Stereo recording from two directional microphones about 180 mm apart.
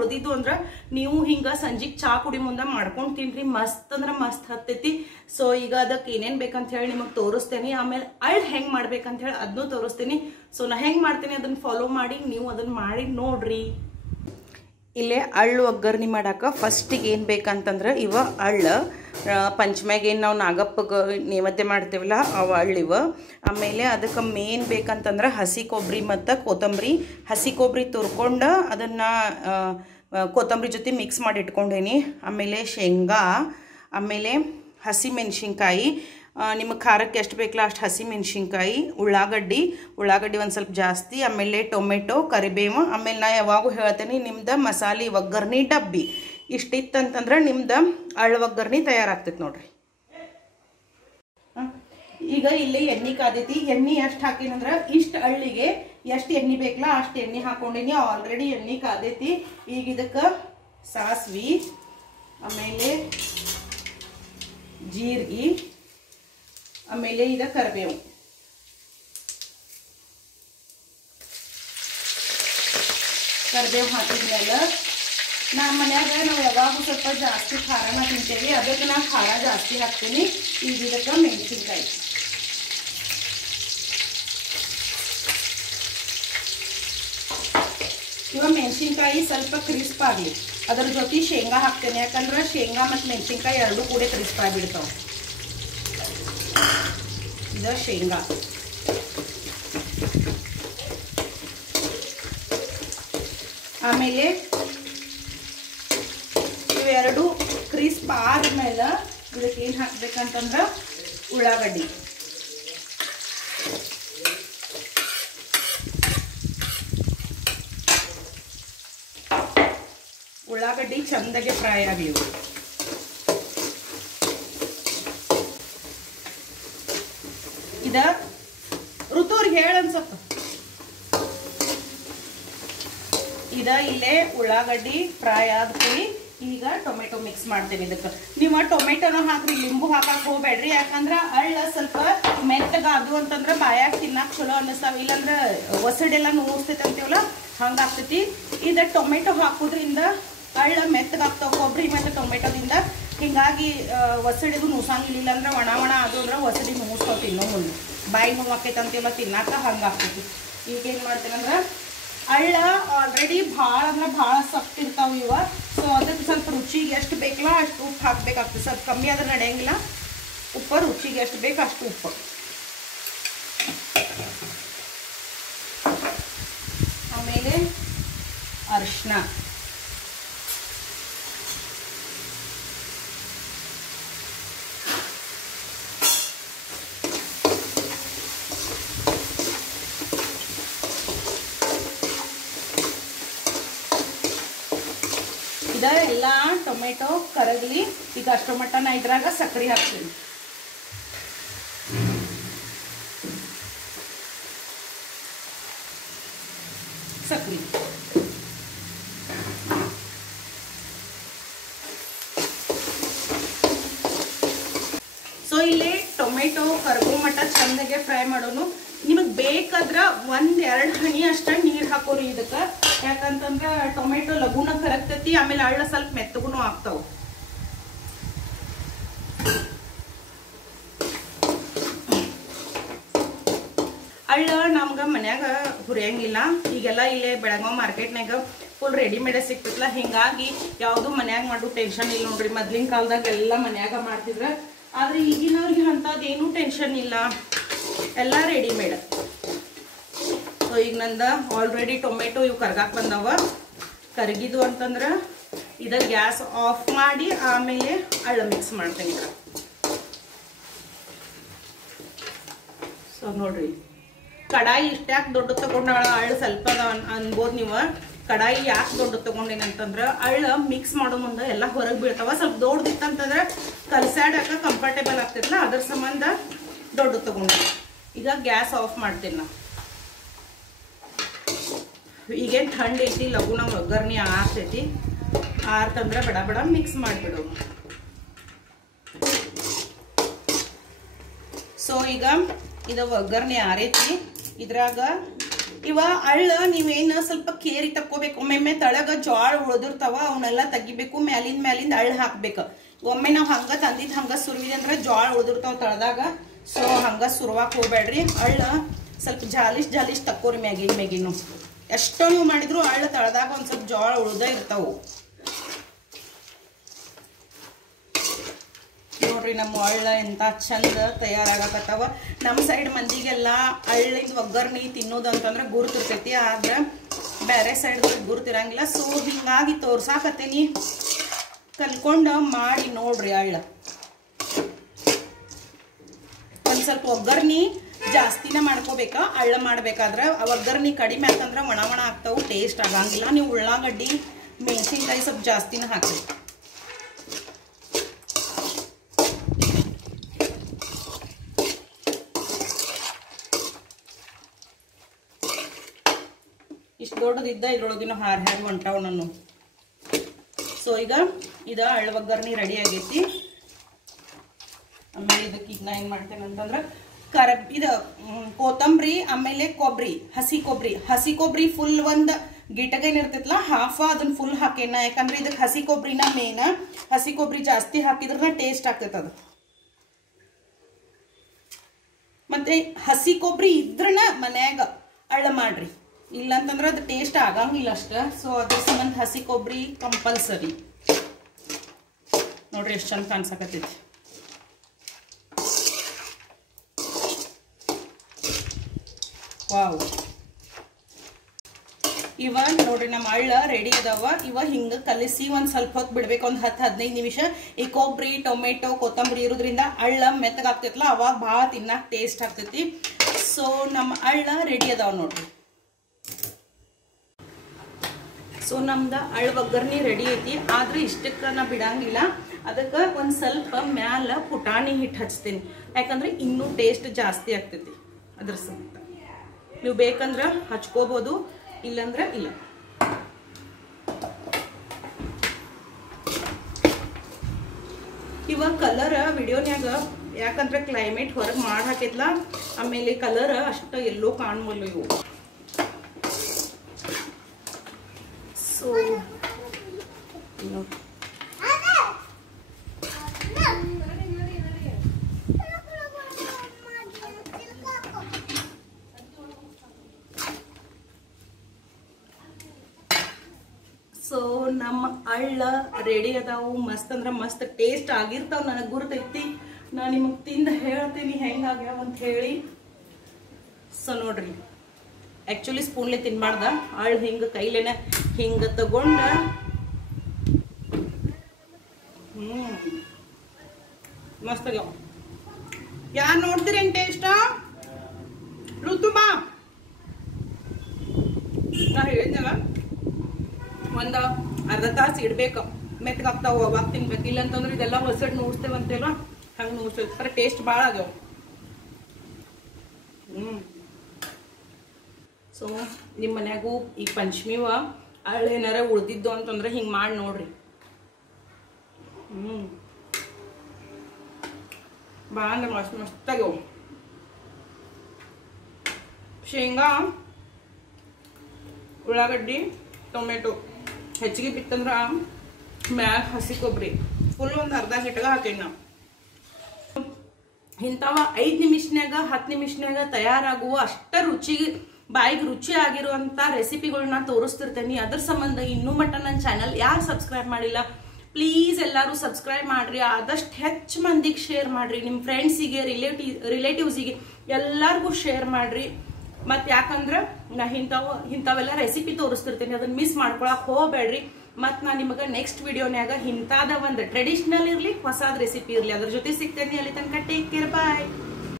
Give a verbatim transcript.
ಉಳಿದಿದ್ದು ಅಂದ್ರ ನೀವು ಹಿಂಗ ಸಂಜಿಗ್ ಚಾ ಕುಡಿ ಮುಂದ ಮಾಡ್ಕೊಂಡ್ ತಿನ್ರಿ, ಮಸ್ತ್ ಅಂದ್ರ ಮಸ್ತ್ ಹತ್ತೈತಿ. ಸೊ ಈಗ ಅದಕ್ಕೆ ಏನೇನ್ ಬೇಕಂತ ಹೇಳಿ ನಿಮಗ್ ತೋರಿಸ್ತೇನೆ. ಆಮೇಲೆ ಅಳ್ ಹೆಂಗ್ ಮಾಡ್ಬೇಕಂತ ಹೇಳಿ ಅದನ್ನು ತೋರಿಸ್ತೀನಿ. ಸೊ ನಾ ಹೆಂಗ್ ಮಾಡ್ತೇನೆ ಅದನ್ನ ಫಾಲೋ ಮಾಡಿ ನೀವು ಅದನ್ನ ಮಾಡಿ ನೋಡ್ರಿ. ಇಲ್ಲೇ ಅಳ್ಳು ಒಗ್ಗರ್ನಿ ಮಾಡಾಕ ಫಸ್ಟಿಗೆ ಏನ್ ಬೇಕಂತಂದ್ರ ಇವ ಅಳ್ಳ ಪಂಚಮ್ಯಾಗ ಏನು ನಾವು ನಾಗಪ್ಪಗೆ ನೈವೇದ್ಯ ಮಾಡ್ತೇವಲ್ಲ ಅವ ಅಳ್ಳಿವ. ಆಮೇಲೆ ಅದಕ್ಕೆ ಮೇನ್ ಬೇಕಂತಂದ್ರೆ ಹಸಿ ಕೊಬ್ಬರಿ ಮತ್ತು ಕೊತ್ತಂಬರಿ. ಹಸಿ ಕೊಬ್ಬರಿ ತುರ್ಕೊಂಡು ಅದನ್ನು ಕೊತ್ತಂಬರಿ ಜೊತೆ ಮಿಕ್ಸ್ ಮಾಡಿ ಇಟ್ಕೊಂಡೇನಿ. ಆಮೇಲೆ ಶೇಂಗಾ, ಆಮೇಲೆ ಹಸಿ ಮೆಣಸಿನ್ಕಾಯಿ, ನಿಮಗೆ ಖಾರಕ್ಕೆ ಎಷ್ಟು ಬೇಕಲ್ಲ ಅಷ್ಟು ಹಸಿ ಮೆಣಸಿನ್ಕಾಯಿ, ಉಳ್ಳಾಗಡ್ಡಿ ಉಳ್ಳಾಗಡ್ಡಿ ಒಂದು ಸ್ವಲ್ಪ ಜಾಸ್ತಿ, ಆಮೇಲೆ ಟೊಮೆಟೊ, ಕರಿಬೇವು. ಆಮೇಲೆ ನಾ ಯಾವಾಗೂ ಹೇಳ್ತೇನೆ ನಿಮ್ದು ಮಸಾಲೆ ಒಗ್ಗರ್ನಿ ಡಬ್ಬಿ ಇಷ್ಟಿತ್ತಂತಂದ್ರೆ ನಿಮ್ದು ಅಳ್ಳ ಒಗ್ಗರ್ನಿ ತಯಾರಾಗ್ತೈತಿ ನೋಡ್ರಿ. ಈಗ ಇಲ್ಲಿ ಎಣ್ಣೆ ಕಾದೈತಿ. ಎಣ್ಣೆ ಎಷ್ಟು ಹಾಕಿನಂದ್ರೆ ಇಷ್ಟು ಅಳ್ಳಿಗೆ ಎಷ್ಟು ಎಣ್ಣೆ ಬೇಕಲ್ಲ ಅಷ್ಟು ಎಣ್ಣೆ ಹಾಕೊಂಡಿನಿ. ಆಲ್ರೆಡಿ ಎಣ್ಣೆ ಕಾದೈತಿ. ಈಗ ಇದಕ್ಕೆ ಸಾಸ್ವಿ, ಆಮೇಲೆ ಜೀರಿಗೆ, ಆಮೇಲೆ ಇದ ಕರಿಬೇವು. ಕರಿಬೇವು ಹಾಕಿದ್ಮೇಲೆ ನಾ ಮನ್ಯಾಗ ನಾವು ಯಾವಾಗ ಸ್ವಲ್ಪ ಜಾಸ್ತಿ ಖಾರನ ತಿಂತೇವೆ, ಅದಕ್ಕೆ ನಾ ಖಾರ ಜಾಸ್ತಿ ಹಾಕ್ತೀನಿ. ಈಗ ಇದಕ್ಕೆ ಮೆಣಸಿನ್ಕಾಯಿ, ಇವಾಗ ಮೆಣಸಿನ್ಕಾಯಿ ಸ್ವಲ್ಪ ಕ್ರಿಸ್ಪ್ ಆಗಲಿ. ಅದ್ರ ಜೊತೆ ಶೇಂಗಾ ಹಾಕ್ತೇನೆ, ಯಾಕಂದ್ರೆ ಶೇಂಗಾ ಮತ್ತು ಮೆಣಸಿನ್ಕಾಯಿ ಎರಡೂ ಕೂಡ ಕ್ರಿಸ್ಪ್ ಆಗಿಬಿಡ್ತಾವೆ. ಇದು ಶೇಂಗಾ, ಆಮೇಲೆ ಇವೆರಡು ಕ್ರಿಸ್ಪ್ ಆದ್ಮೇಲೆ ಇದಕ್ಕೆ ಏನು ಹಾಕ್ಬೇಕಂತಂದ್ರೆ ಉಳ್ಳಾಗಡ್ಡಿ. ಉಳ್ಳಾಗಡ್ಡಿ ಚಂದಾಗೆ ಫ್ರೈ ಆಗಲಿ. ಇದ ಋತುವ್ರಿಗೆ ಹೇಳನ್ಸತ್ತ. ಇದ ಇಲ್ಲೇ ಉಳ್ಳಾಗಡ್ಡಿ ಫ್ರೈ ಆದ್ಮೇಲೆ ಈಗ ಟೊಮೆಟೊ ಮಿಕ್ಸ್ ಮಾಡ್ತೇವೆ. ಇದಕ್ಕೆ ನೀವು ಟೊಮೆಟೊನ ಹಾಕ್ರಿ, ಲಿಂಬು ಹಾಕಕ್ ಹೋಗ್ಬೇಡ್ರಿ. ಯಾಕಂದ್ರೆ ಅಳ್ಳ ಸ್ವಲ್ಪ ಮೆತ್ತಗಾದು ಅಂತಂದ್ರೆ ಬಾಯಾಗ ತಿನ್ನಕ್ ಚಲೋ ಅನ್ನಿಸ್ತಾವ, ಇಲ್ಲಾಂದ್ರೆ ಒಸಡೆಲ್ಲ ನೋಸ್ತೈತೆ ಅಂತೀವಲ್ಲ ಹಂಗಾಗ್ತೈತಿ. ಇದ ಟೊಮೆಟೊ ಹಾಕೋದ್ರಿಂದ ಅಳ್ಳ ಮೆತ್ತಗಾಗ್ತಾವ ಕೊಬ್ಬರಿ ಮತ್ತು ಟೊಮೆಟೊದಿಂದ. ಹಿಂಗಾಗಿ ಒಸಡಿದು ನುಸಂಗಿಲ್ಲ, ಅಂದ್ರೆ ಒಣ ಒಣ ಅದು ಅಂದ್ರೆ ಒಸಡಿ ನೋಸ್ತಾವ ತಿನ್ನೋ ಮುಂದೆ, ಬಾಯಿ ನೋವು ಆಕೈತೆ ಅಂತೀವಲ್ಲ ತಿನ್ನಾಕ ಹಂಗಾಗ್ತೈತಿ. ಈಗ ಏನು ಮಾಡ್ತೇನಂದ್ರೆ ಅಳ್ಳ ಆಲ್ರೆಡಿ ಭಾಳ ಅಂದ್ರೆ ಭಾಳ ಸಫ್ಟ್ ಇರ್ತಾವ ಇವ. ಸೊ ಅದಕ್ಕೆ ಸ್ವಲ್ಪ ರುಚಿಗೆ ಎಷ್ಟು ಬೇಕಲ್ಲ ಅಷ್ಟು ಉಪ್ಪು ಹಾಕ್ಬೇಕಾಗ್ತದೆ. ಸ್ವಲ್ಪ ಕಮ್ಮಿ ಆದ್ರೆ ನಡೆಯಂಗಿಲ್ಲ. ಉಪ್ಪು ರುಚಿಗೆ ಎಷ್ಟು ಬೇಕು ಅಷ್ಟು ಉಪ್ಪು. ಆಮೇಲೆ ಅರಿಶಿನ, ಎಲ್ಲ ಟೊಮೆಟೊ ಕರಗಲಿ. ಈಗ ಅಷ್ಟು ಮಟ್ಟ ನಾ ಇದ್ರಾಗ ಸಕ್ಕರೆ ಹಾಕ್ತೀನಿ. ಸಕ್ಕರೆ ಸೊ ಇಲ್ಲಿ ಟೊಮೆಟೊ ಕರಗೋ ಮಟ್ಟ ಚಂದಾಗೆ ಫ್ರೈ ಮಾಡೋನು. ನಿಮಗೆ ಬೇಕಾದ್ರ ಒಂದ್ ಎರಡು ಹನಿ ಅಷ್ಟ ನೀರು ಹಾಕೋರಿ ಇದಕ್ಕೆ. ಯಾಕಂತಂದ್ರೆ ಟೊಮೆಟೊ ಲಘುನ ಕರಗ್ತೈತಿ, ಆಮೇಲೆ ಅಳ್ಳ ಸ್ವಲ್ಪ ಮೆತ್ತಗೂ ಆಗ್ತಾವ. ಅಳ್ಳ ನಮ್ಗೆ ಮನ್ಯಾಗ ಹುರಿಯಂಗಿಲ್ಲ. ಈಗೆಲ್ಲ ಇಲ್ಲೇ ಬೆಳಗಾವ್ ಮಾರ್ಕೆಟ್ನಾಗ ಫುಲ್ ರೆಡಿಮೇಡ್ ಸಿಗ್ತೈತಲ್ಲ, ಹಿಂಗಾಗಿ ಯಾವುದು ಮನ್ಯಾಗ ಮಾಡೋ ಟೆನ್ಷನ್ ಇಲ್ಲ ನೋಡ್ರಿ. ಮೊದ್ಲಿನ ಕಾಲದಾಗ ಎಲ್ಲ ಮನ್ಯಾಗ ಮಾಡ್ತಿದ್ರ, ಆದ್ರೆ ಈಗಿನವ್ರಿಗೆ ಅಂಥದ್ದು ಏನೂ ಟೆನ್ಷನ್ ಇಲ್ಲ, ಎಲ್ಲ ರೆಡಿಮೇಡ್. ಸೊ ಈಗ ನಂದ ಆಲ್ರೆಡಿ ಟೊಮೆಟೊ ಇವು ಕರ್ಗಾಕ್ ಬಂದವ. ಕರಗಿದು ಅಂತಂದ್ರೆ ಇದ ಗ್ಯಾಸ್ ಆಫ್ ಮಾಡಿ ಆಮೇಲೆ ಅಳ್ಳ ಮಿಕ್ಸ್ ಮಾಡ್ತೇನೆ. ಸೊ ನೋಡ್ರಿ, ಕಡಾಯಿ ಇಷ್ಟ್ಯಾಕೆ ದೊಡ್ಡ ತಗೊಂಡಾಳ ಅಳ್ಳ ಸ್ವಲ್ಪ ಅನ್ಬೋದು ನೀವು. ಕಡಾಯಿ ಯಾಕೆ ದೊಡ್ಡ ತಗೊಂಡೇನಿ ಅಂತಂದ್ರೆ ಅಳ್ಳ ಮಿಕ್ಸ್ ಮಾಡೋ ಮುಂದೆ ಎಲ್ಲ ಹೊರಗೆ ಬೀಳ್ತಾವ. ಸ್ವಲ್ಪ ದೊಡ್ಡದಿತ್ತಂತಂದ್ರೆ ಕಲ್ಸಾಡಕ ಕಂಫರ್ಟೇಬಲ್ ಆಗ್ತೈತಲ್ಲ, ಅದ್ರ ಸಂಬಂಧ ದೊಡ್ಡ ತಗೊಂಡಿ. ಈಗ ಗ್ಯಾಸ್ ಆಫ್ ಮಾಡ್ತೇನೆ ನಾ. ಈಗೇನು ಥಂಡ್ ಐತಿ, ಲಘುನ ಒಗ್ಗರ್ನಿ ಆರ್ತೈತಿ. ಆರ್ತಂದ್ರೆ ಬಡ ಬಡ ಮಿಕ್ಸ್ ಮಾಡಿಬಿಡು. ಸೊ ಈಗ ಇದು ಒಗ್ಗರಣೆ ಆರೈತಿ. ಇದ್ರಾಗ ಇವ ಅಳ್ಳ ನೀವೇನ ಸ್ವಲ್ಪ ಕೇರಿ ತಕ್ಕೋಬೇಕು. ಒಮ್ಮೆ ತಳಗ ಜ್ವಾಳ ಉಳಿದಿರ್ತಾವ, ಅವನ್ನೆಲ್ಲ ತೆಗಿಬೇಕು. ಮ್ಯಾಲಿಂದ ಮ್ಯಾಲಿಂದ ಅಳ್ಳ ಹಾಕ್ಬೇಕು. ಒಮ್ಮೆ ನಾವ್ ಹಂಗ ತಂದಿದ್ ಹಂಗ ಸುರುವಿದೆ ಅಂದ್ರ ಜ್ವಾಳ ಉಳಿದಿರ್ತಾವ ತಳದಾಗ. ಸೊ ಹಂಗ ಸುರುವಾಕ್ ಹೋಗ್ಬೇಡ್ರಿ. ಅಳ್ಳ ಸ್ವಲ್ಪ ಜಾಲಿಶ್ ಜಾಲಿಶ್ ತಕ್ಕೋರಿ ಮ್ಯಾಗಿನ ಮ್ಯಾಗಿನು. ಎಷ್ಟೋ ನೀವು ಮಾಡಿದ್ರು ಅಳ್ಳ ತಳದಾಗ ಒಂದ್ ಸ್ವಲ್ಪ ಜ್ವಾಳ ಉಳ್ದ ಇರ್ತಾವು ನೋಡ್ರಿ. ನಮ್ಮ ಅಳ್ಳ ಎಂತ ಚಂದ ತಯಾರಾಗಕತ್ತಾವ. ನಮ್ಮ ಸೈಡ್ ಮಂದಿಗೆಲ್ಲ ಅಳ್ಳಿಂದ ಒಗ್ಗರಣೆ ತಿನ್ನೋದು ಅಂತಂದ್ರೆ ಗುರುತಿರ್ತೈತಿ, ಆದ್ರ ಬೇರೆ ಸೈಡ್ ಗುರುತಿರಂಗಿಲ್ಲ. ಸೊ ಹಿಂಗಾಗಿ ತೋರ್ಸಾಕತ್ತೇನಿ, ಕಲ್ಕೊಂಡ ಮಾಡಿ ನೋಡ್ರಿ. ಅಳ್ಳ ಒಂದ್ ಸ್ವಲ್ಪ ಒಗ್ಗರಣೆ ಜಾಸ್ತಿನ ಮಾಡ್ಕೋಬೇಕ. ಅಳ್ಳ ಮಾಡ್ಬೇಕಾದ್ರ ಒಗ್ಗರಣೆ ಕಡಿಮೆ ಆತಂದ್ರ ಒಣ ಒಣ ಆಗ್ತಾವು, ಟೇಸ್ಟ್ ಆಗಂಗಿಲ್ಲ. ನೀವು ಉಳ್ಳಾಗಡ್ಡಿ ಮೆಣಸಿನ್ಕಾಯಿ ಸ್ವಲ್ಪ ಜಾಸ್ತಿನ ಹಾಕ್ರಿ. ಇಷ್ಟು ದೊಡ್ಡದಿದ್ದ ಇದ್ರೊಳಗಿನ ಹಾರಿ ಹಾರಿ ಹೊಂಟಾವ ನಾನು. ಸೊ ಈಗ ಇದ ಅಳ್ಳ ಒಗ್ಗರಣೆ ರೆಡಿ ಆಗೈತಿ. ಆಮೇಲೆ ಇದಕ್ಕೆ ಈಗ ನಾ ಏನ್ ಮಾಡ್ತೇನೆ ಅಂತಂದ್ರ ಕರ ಇದ ಕೊತ್ತಂಬರಿ, ಆಮೇಲೆ ಕೊಬ್ಬರಿ, ಹಸಿ ಕೊಬ್ಬರಿ. ಹಸಿ ಕೊಬ್ಬರಿ ಫುಲ್ ಒಂದ್ ಗಿಟಗೇನ್ ಇರ್ತೈತಲ್ಲ ಹಾಫ್ ಅದನ್ನ ಫುಲ್ ಹಾಕೇನ. ಯಾಕಂದ್ರೆ ಇದಕ್ಕೆ ಹಸಿ ಕೊಬ್ಬರಿನ ಮೇನ. ಹಸಿ ಕೊಬ್ಬರಿ ಜಾಸ್ತಿ ಹಾಕಿದ್ರ ಟೇಸ್ಟ್ ಆಗ್ತೈತ ಅದು. ಮತ್ತೆ ಹಸಿ ಕೊಬ್ಬರಿ ಇದ್ರನ ಮನ್ಯಾಗ ಅಳ್ಳ ಮಾಡ್ರಿ, ಇಲ್ಲಂತಂದ್ರ ಅದು ಟೇಸ್ಟ್ ಆಗಂಗಿಲ್ಲ ಅಷ್ಟ. ಸೊ ಅದ್ರ ಸಂಬಂಧ ಹಸಿ ಕೊಬ್ಬರಿ ಕಂಪಲ್ಸರಿ. ನೋಡ್ರಿ ಎಷ್ಟು ಚಂದ ಕಾಣ್ಸಕತ್ತೈತಿ. ವಾವ್, ಇವ ನೋಡ್ರಿ ನಮ್ಮ ಅಳ್ಳ ರೆಡಿ ಅದಾವ. ಇವ ಹಿಂಗ ಕಲಿಸಿ ಒಂದ್ ಸ್ವಲ್ಪ ಹೊತ್ತು ಬಿಡ್ಬೇಕು, ಒಂದ್ ಹತ್ತು ಹದಿನೈದು ನಿಮಿಷ. ಈ ಕೊಬ್ಬರಿ, ಟೊಮೆಟೊ, ಕೊತ್ತಂಬರಿ ಇರೋದ್ರಿಂದ ಅಳ್ಳ ಮೆತ್ತಗಾಗ್ತೈತಲ್ಲ, ಅವಾಗ ಭಾಳ ತಿನ್ನಾಕ ಟೇಸ್ಟ್ ಆಗ್ತೈತಿ. ಸೊ ನಮ್ಮ ಅಳ್ಳ ರೆಡಿ ಅದಾವ ನೋಡ್ರಿ. ಸೊ ನಮ್ದ ಅಳ್ಳ ಒಗ್ಗರಣೆ ರೆಡಿ ಐತಿ. ಆದ್ರೆ ಇಷ್ಟಕ್ಕ ನಾ ಬಿಡಂಗಿಲ್ಲ, ಅದಕ್ಕ ಒಂದ್ ಸ್ವಲ್ಪ ಮ್ಯಾಲ ಪುಟಾಣಿ ಹಿಟ್ಟು ಹಚ್ತೇನೆ. ಯಾಕಂದ್ರೆ ಇನ್ನೂ ಟೇಸ್ಟ್ ಜಾಸ್ತಿ ಆಗ್ತೈತಿ ಅದ್ರ ಸಮೇತ. ನೀವು ಬೇಕಂದ್ರ ಹಚ್ಕೋಬಹುದು, ಇಲ್ಲಂದ್ರ ಇಲ್ಲ. ಇವಾಗ ಕಲರ್ ವಿಡಿಯೋನ್ಯಾಗ ಯಾಕಂದ್ರೆ ಕ್ಲೈಮೇಟ್ ಹೊರಗೆ ಮಾಡಿ ಹಾಕಿದ್ಲ, ಆಮೇಲೆ ಕಲರ್ ಅಷ್ಟ ಎಲ್ಲೋ ಕಾಣುವಲ್ಲ ಇವು. ಸೊ ಸೊ ನಮ್ಮ ಅಳ್ಳ ರೆಡಿ ಅದಾವು. ಮಸ್ತ್ ಅಂದ್ರ ಮಸ್ತ್ ಟೇಸ್ಟ್ ಆಗಿರ್ತಾವ. ನನಗೆ ಗುರ್ತೈತಿ, ನಾ ನಿಮಗ್ ತಿಂದ ಹೇಳ್ತೀನಿ ಹೆಂಗಾಗ್ಯಾವ ಅಂತ ಹೇಳಿ. ಸೊ ನೋಡ್ರಿ, ಆಕ್ಚುಲಿ ಸ್ಪೂನ್ಲೆ ತಿನ್ಬಾರ್ದ. ಅಳ್ಳ ಹಿಂಗ ಕೈಲೇನ ಹಿಂಗ ತಗೊಂಡ ಹ್ಮ್ ಮಸ್ತ್ ಆಗ್ಯಾವ. ಯಾರು ನೋಡ್ತೀರೇನ್ ಟೇಸ್ಟ್? ಋತುಬಾ ನಾ ಹೇಳಿದ್ನಲ್ಲ ಒಂದ ಅರ್ಧ ತಾಸು ಇಡ್ಬೇಕು, ಮೆತ್ತಗಾಗ್ತಾವ, ಅವಾಗ ತಿನ್ಬೇಕು. ಇಲ್ಲ ಅಂತಂದ್ರೆ ಇದೆಲ್ಲ ಹೊಸಡ್ ನೋಡ್ತೇವಂತೇವ, ಹಂಗ ನೋಡ್ತೇವೆ. ಟೇಸ್ಟ್ ಭಾಳ ಆಗ್ಯಾವ. ಹ್ಮ್ ಸೊ ನಿಮ್ಮ ಮನ್ಯಾಗೂ ಈ ಪಂಚಮಿವ ಅಳ್ಳ ಏನಾರ ಉಳ್ದಿದ್ದು ಅಂತಂದ್ರೆ ಹಿಂಗ್ ಮಾಡಿ ನೋಡ್ರಿ. ಹ್ಮ್ ಭಾಳ ಅಂದ್ರೆ ಮಸ್ತ್ ಮಸ್ತ್ ಆಗ್ಯಾವ. ಶೇಂಗಾ, ಉಳ್ಳಾಗಡ್ಡಿ, ಟೊಮೆಟೊ ಹೆಚ್ಚಿಗೆ ಬಿತ್ತಂದ್ರ ಮ್ಯಾಗ ಹಸಿ ಕೊಬ್ಬರಿ ಫುಲ್ ಒಂದು ಅರ್ಧ ಹಿಟ್ಟಗ ಹಾಕೇನಿ ನಾವು. ಇಂಥವ ಐದು ನಿಮಿಷನ್ಯಾಗ ಹತ್ತು ನಿಮಿಷನ್ಯಾಗ ತಯಾರಾಗುವ ಅಷ್ಟ ರುಚಿ ಬಾಯಿಗೆ ರುಚಿ ಆಗಿರುವಂತ ರೆಸಿಪಿಗಳನ್ನ ತೋರಿಸ್ತಿರ್ತೇನೆ. ಅದ್ರ ಸಂಬಂಧ ಇನ್ನೂ ಮಟ್ಟ ನನ್ನ ಚಾನಲ್ ಯಾರು ಸಬ್ಸ್ಕ್ರೈಬ್ ಮಾಡಿಲ್ಲ ಪ್ಲೀಸ್ ಎಲ್ಲರೂ ಸಬ್ಸ್ಕ್ರೈಬ್ ಮಾಡ್ರಿ. ಆದಷ್ಟು ಹೆಚ್ಚು ಮಂದಿಗೆ ಶೇರ್ ಮಾಡ್ರಿ, ನಿಮ್ಮ ಫ್ರೆಂಡ್ಸಿಗೆ, ರಿಲೇಟಿವ್ ರಿಲೇಟಿವ್ಸಿಗೆ ಎಲ್ಲರಿಗೂ ಶೇರ್ ಮಾಡ್ರಿ. ಮತ್ ಯಾಕಂದ್ರ ನಾ ಇಂಥವ್ ಇಂಥವೆಲ್ಲ ರೆಸಿಪಿ ತೋರಿಸ್ತಿರ್ತೇನೆ, ಅದನ್ನ ಮಿಸ್ ಮಾಡ್ಕೊಳಕ್ ಹೋಗ್ಬೇಡ್ರಿ. ಮತ್ ನಾ ನಿಮಗ ನೆಕ್ಸ್ಟ್ ವಿಡಿಯೋನ್ಯಾಗ ಇಂಥದ ಒಂದು ಟ್ರೆಡಿಷನಲ್ ಇರ್ಲಿ ಹೊಸಾದ್ ರೆಸಿಪಿ ಇರ್ಲಿ ಅದ್ರ ಜೊತೆ ಸಿಗ್ತೇನೆ. ಅಲ್ಲಿ ತನಕ ಟೇಕ್ ಕೇರ್, ಬಾಯ್.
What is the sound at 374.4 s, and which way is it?
A woman's voice, 30° right (ahead or behind).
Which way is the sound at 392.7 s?
35° right (ahead or behind).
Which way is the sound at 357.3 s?
25° right (ahead or behind).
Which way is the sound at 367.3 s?
40° right (ahead or behind).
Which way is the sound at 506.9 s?
10° left (ahead or behind).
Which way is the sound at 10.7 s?
10° left (ahead or behind).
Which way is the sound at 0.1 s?
5° left (ahead or behind).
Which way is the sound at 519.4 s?
10° left (ahead or behind).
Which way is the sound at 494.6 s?
Centre (ahead or behind).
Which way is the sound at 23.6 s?
5° left (ahead or behind).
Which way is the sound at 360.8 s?
35° right (ahead or behind).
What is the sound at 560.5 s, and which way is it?
A woman's voice, 5° left (ahead or behind).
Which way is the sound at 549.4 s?
10° left (ahead or behind).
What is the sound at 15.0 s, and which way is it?
A woman's voice, 10° left (ahead or behind).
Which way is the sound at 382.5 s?
30° right (ahead or behind).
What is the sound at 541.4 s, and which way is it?
A woman's voice, centre (ahead or behind).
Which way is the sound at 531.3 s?
10° left (ahead or behind).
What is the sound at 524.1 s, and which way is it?
A woman's voice, 10° left (ahead or behind).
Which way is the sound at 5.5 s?
10° left (ahead or behind).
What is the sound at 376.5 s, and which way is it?
A woman's voice, 25° right (ahead or behind).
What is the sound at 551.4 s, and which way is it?
A woman's voice, 10° left (ahead or behind).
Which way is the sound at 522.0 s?
10° left (ahead or behind).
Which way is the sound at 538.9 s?
Centre (ahead or behind).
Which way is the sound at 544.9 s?
Centre (ahead or behind).